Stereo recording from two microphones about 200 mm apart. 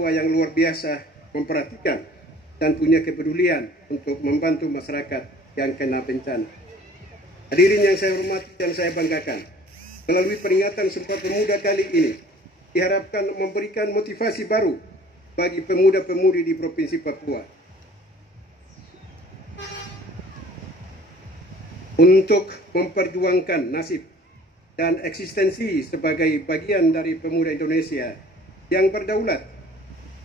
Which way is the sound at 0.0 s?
50° left (ahead or behind).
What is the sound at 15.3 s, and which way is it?
Speech, 50° left (ahead or behind).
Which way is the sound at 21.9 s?
50° left (ahead or behind).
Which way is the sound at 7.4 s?
50° left (ahead or behind).